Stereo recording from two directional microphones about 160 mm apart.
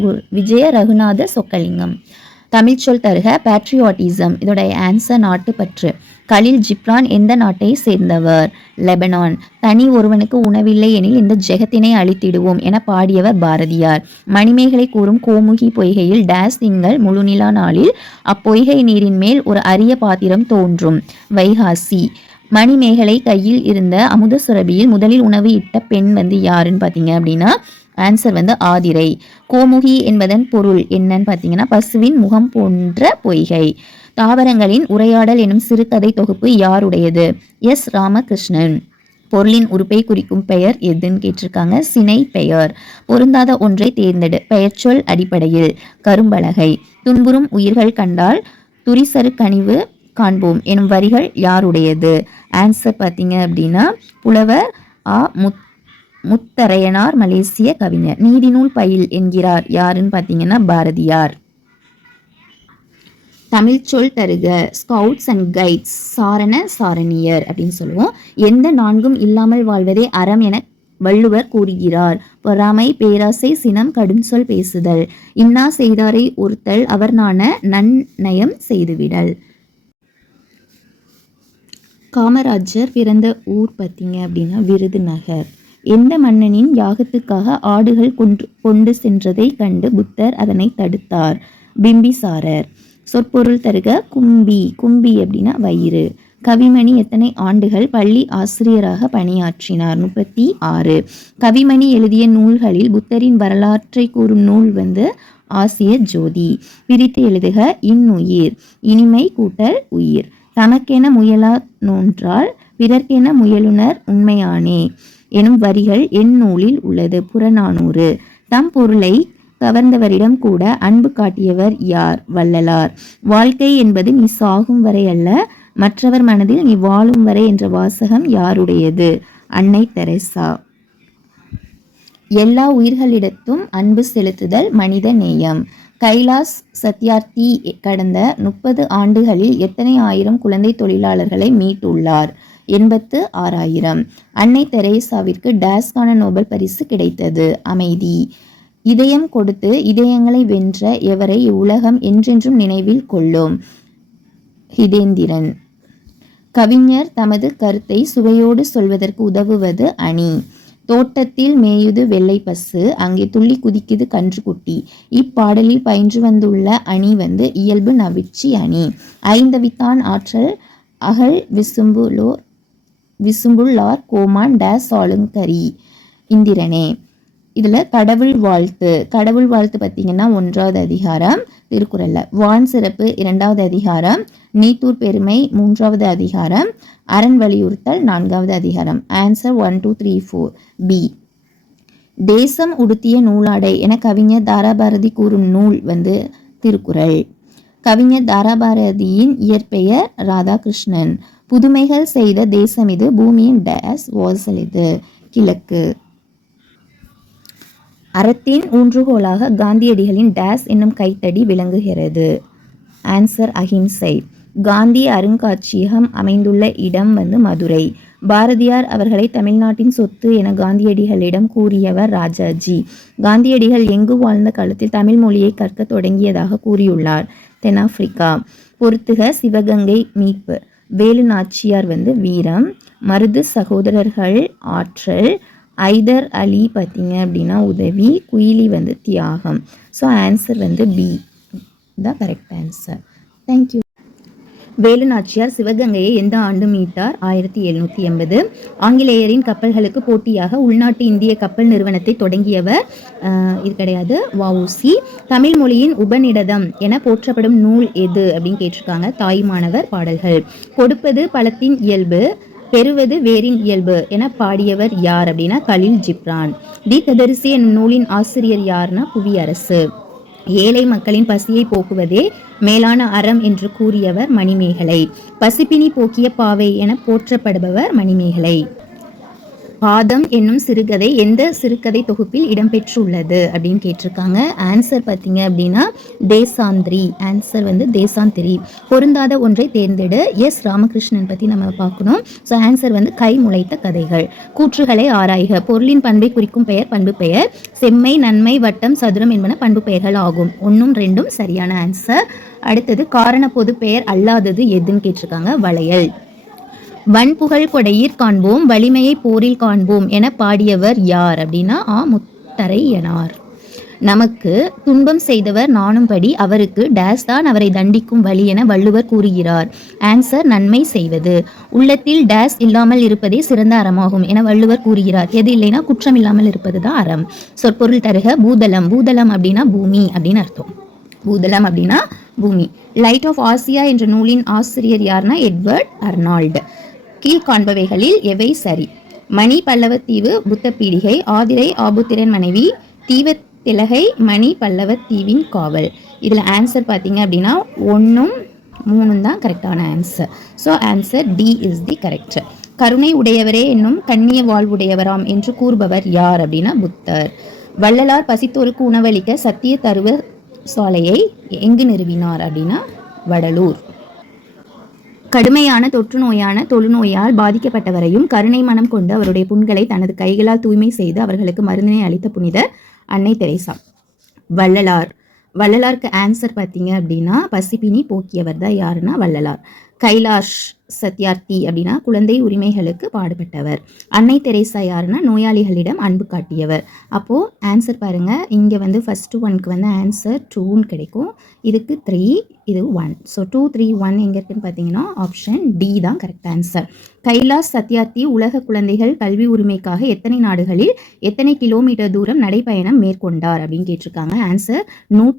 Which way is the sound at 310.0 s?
5° left (ahead or behind).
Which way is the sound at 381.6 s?
15° left (ahead or behind).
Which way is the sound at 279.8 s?
15° left (ahead or behind).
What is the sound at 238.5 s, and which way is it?
A woman's voice, 15° left (ahead or behind).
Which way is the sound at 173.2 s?
20° left (ahead or behind).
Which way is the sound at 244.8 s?
15° left (ahead or behind).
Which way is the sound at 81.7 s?
15° left (ahead or behind).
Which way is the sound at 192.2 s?
20° left (ahead or behind).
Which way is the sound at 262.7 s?
15° left (ahead or behind).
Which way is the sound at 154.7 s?
20° left (ahead or behind).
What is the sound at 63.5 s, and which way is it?
A woman's voice, 20° left (ahead or behind).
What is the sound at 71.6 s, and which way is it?
Speech, 15° left (ahead or behind).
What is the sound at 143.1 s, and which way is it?
Speech, 20° left (ahead or behind).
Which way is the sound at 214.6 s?
10° left (ahead or behind).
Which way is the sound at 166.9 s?
25° left (ahead or behind).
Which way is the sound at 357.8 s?
25° left (ahead or behind).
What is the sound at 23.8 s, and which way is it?
Speech, 5° right (ahead or behind).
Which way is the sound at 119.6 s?
15° left (ahead or behind).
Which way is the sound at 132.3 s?
20° left (ahead or behind).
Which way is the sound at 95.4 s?
10° left (ahead or behind).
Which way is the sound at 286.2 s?
10° left (ahead or behind).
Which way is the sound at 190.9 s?
25° left (ahead or behind).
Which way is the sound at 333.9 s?
15° left (ahead or behind).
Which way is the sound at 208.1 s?
20° left (ahead or behind).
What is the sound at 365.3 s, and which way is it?
Speech, 15° left (ahead or behind).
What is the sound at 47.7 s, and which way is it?
A woman's voice, 5° left (ahead or behind).